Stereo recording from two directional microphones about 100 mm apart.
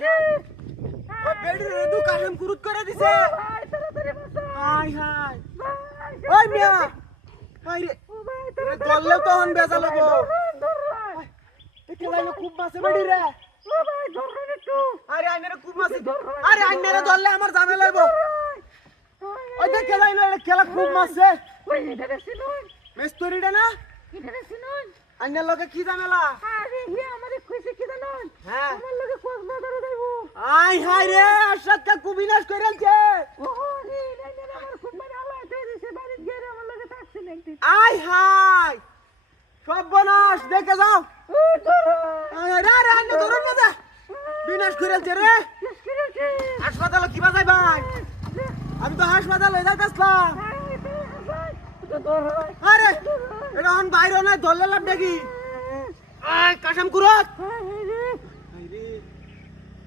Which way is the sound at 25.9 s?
Centre (ahead or behind).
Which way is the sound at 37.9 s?
35° left (ahead or behind).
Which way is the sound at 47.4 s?
30° left (ahead or behind).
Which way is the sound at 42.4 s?
35° left (ahead or behind).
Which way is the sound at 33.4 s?
15° left (ahead or behind).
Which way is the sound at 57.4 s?
10° right (ahead or behind).